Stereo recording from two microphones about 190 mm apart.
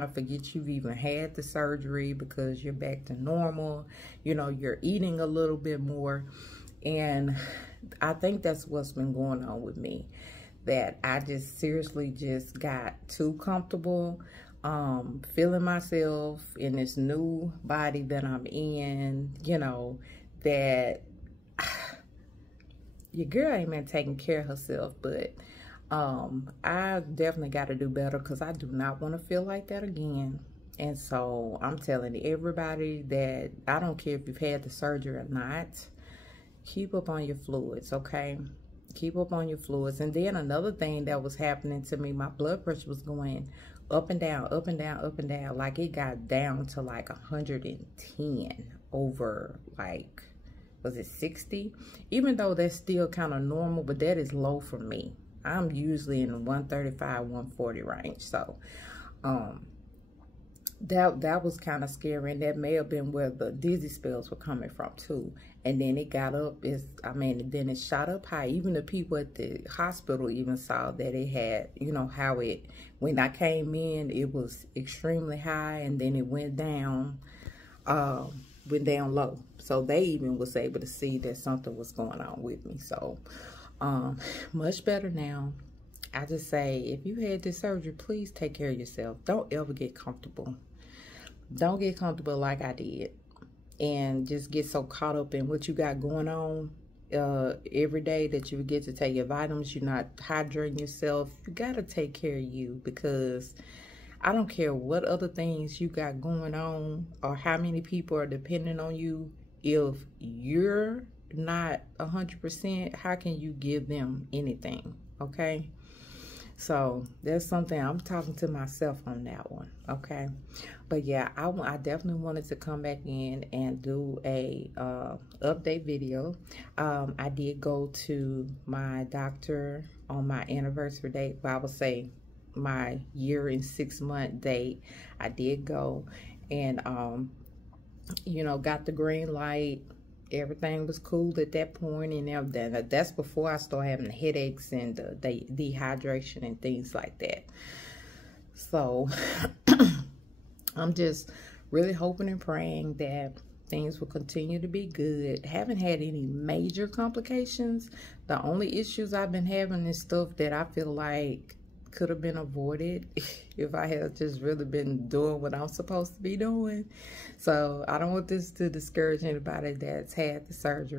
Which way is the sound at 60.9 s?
15° right (ahead or behind).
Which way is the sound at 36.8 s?
10° right (ahead or behind).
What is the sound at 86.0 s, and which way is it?
Speech, 10° right (ahead or behind).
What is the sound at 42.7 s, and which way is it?
Speech, 15° right (ahead or behind).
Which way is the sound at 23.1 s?
10° right (ahead or behind).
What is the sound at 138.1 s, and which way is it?
Speech, 10° right (ahead or behind).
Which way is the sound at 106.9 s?
5° right (ahead or behind).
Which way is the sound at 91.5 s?
10° right (ahead or behind).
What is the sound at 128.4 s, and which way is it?
Speech, 10° right (ahead or behind).